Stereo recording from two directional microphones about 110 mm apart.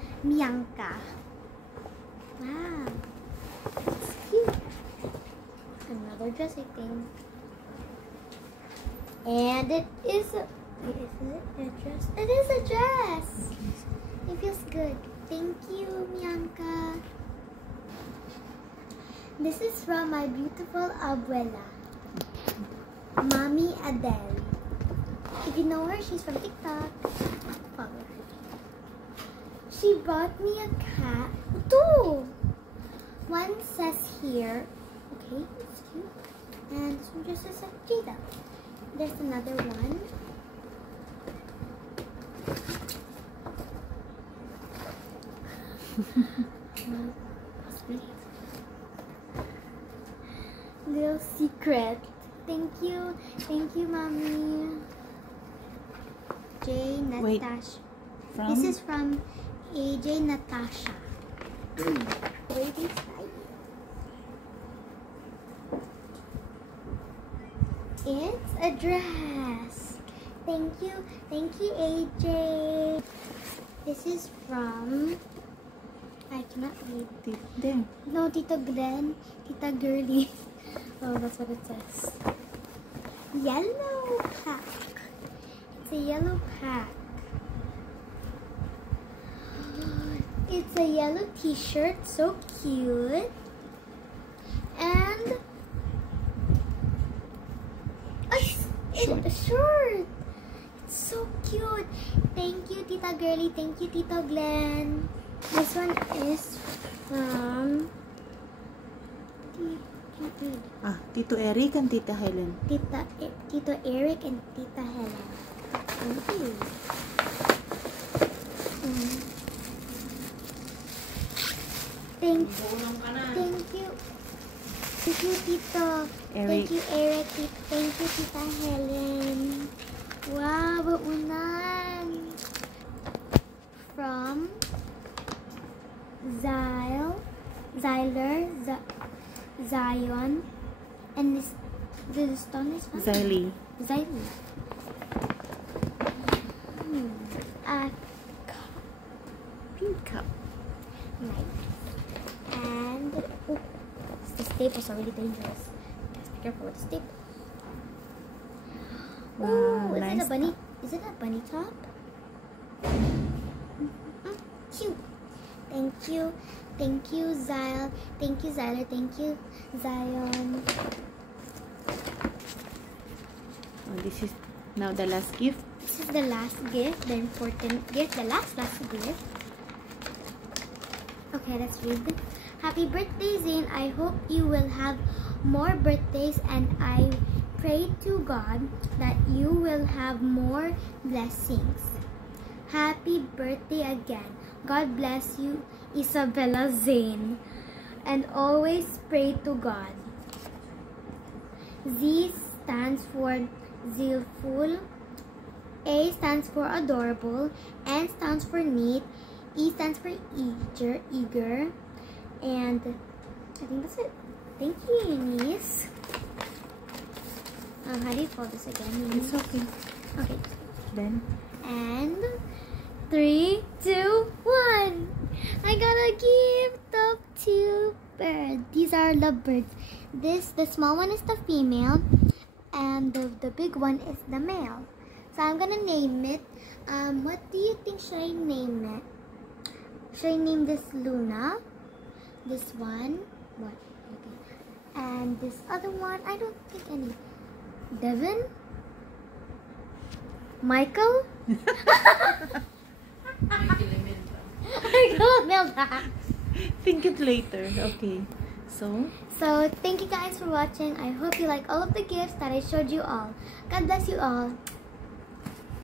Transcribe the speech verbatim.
Mianka. Wow, that's cute. Another dress, I think. And it is a, wait, is it a dress? It is a dress. It feels good. Thank you, Mianka. This is from my beautiful abuela, Mommy Adele. If you know her, she's from TikTok. Follow her. She bought me a cat. Two. One says here, okay, it's cute. And this one just says Jada. There's another one. Little secret. Thank you. Thank you, Mommy. J. Natasha. From? This is from A J Natasha. Baby style. It's a dress. Thank you. Thank you, A J. This is from, I cannot read. There. No, Tito Glenn. Tita Girly. Oh, that's what it says. Yellow pack. It's a yellow pack. It's a yellow t-shirt. So cute. And a, it, a shirt. It's so cute. Thank you, Tita Girly. Thank you, Tito Glenn. This one is from Ah, Tito Eric and Tita Helen. Tita, Tito Eric and Tita Helen. Thank you. Mm. Thank, thank you. Thank you, Tito. Eric. Thank you, Eric. Thank you, Tita Helen. Wow, baunan. From Zyle, Zyler, Z Zion, and this the stone is what? Zylie. Zylie. Hmm. A cup. Pink cup. Nice. And oh, the staples are really dangerous. Just be careful with the staple. Wow, oh, is nice it a bunny? Top. Is it a bunny top? Mm, cute. Thank you. Thank you, Zyle. Thank you, Zyler. Thank you, Zion. Oh, this is now the last gift. This is the last gift, the important gift, the last last gift. Okay, let's read. Happy birthday, Zane. I hope you will have more birthdays, and I pray to God that you will have more blessings. Happy birthday again. God bless you, Isabella Zane, and always pray to God. Z stands for Zilful, A stands for adorable, N stands for neat, E stands for eager, eager, and I think that's it. Thank you, Eunice. Um, how do you fold this again, Eunice? It's okay. Okay. Then. And three, two, one. I got a gift of two birds. These are lovebirds. This, the small one is the female, and the, the big one is the male. So I'm gonna name it. Um, what do you think should I name it? Should I name this Luna? This one? What? Okay. And this other one? I don't think any. Devin? Michael? I don't know that. Think it later. Okay. So? So, thank you guys for watching. I hope you like all of the gifts that I showed you all. God bless you all.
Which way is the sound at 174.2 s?
5° right (ahead or behind).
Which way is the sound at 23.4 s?
15° right (ahead or behind).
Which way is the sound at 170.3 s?
40° left (ahead or behind).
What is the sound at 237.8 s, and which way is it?
A child's voice, 80° right.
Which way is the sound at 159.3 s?
15° left (ahead or behind).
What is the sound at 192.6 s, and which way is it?
A child's voice, 10° right (ahead or behind).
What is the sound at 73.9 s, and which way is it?
A child's voice, centre (ahead or behind).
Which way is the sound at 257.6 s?
15° right (ahead or behind).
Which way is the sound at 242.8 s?
50° right (ahead or behind).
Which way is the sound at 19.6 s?
10° right (ahead or behind).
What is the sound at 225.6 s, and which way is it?
Child singing, 90° right.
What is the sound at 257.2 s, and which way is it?
Speech, 5° left (ahead or behind).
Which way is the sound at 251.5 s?
5° left (ahead or behind).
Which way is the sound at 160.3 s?
Centre (ahead or behind).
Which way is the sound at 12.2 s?
5° right (ahead or behind).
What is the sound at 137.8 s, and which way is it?
A woman's voice, 15° left (ahead or behind).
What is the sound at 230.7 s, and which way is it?
Speech, 55° right (ahead or behind).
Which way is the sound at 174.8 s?
Centre (ahead or behind).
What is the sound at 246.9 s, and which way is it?
A woman's voice, 40° right (ahead or behind).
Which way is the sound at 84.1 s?
15° left (ahead or behind).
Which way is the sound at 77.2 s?
20° left (ahead or behind).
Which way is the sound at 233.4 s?
30° right (ahead or behind).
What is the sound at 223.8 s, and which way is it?
Female singing, 5° right (ahead or behind).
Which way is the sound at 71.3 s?
10° right (ahead or behind).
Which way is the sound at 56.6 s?
5° right (ahead or behind).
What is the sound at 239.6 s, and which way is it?
A woman's voice, 15° right (ahead or behind).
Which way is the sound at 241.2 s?
25° right (ahead or behind).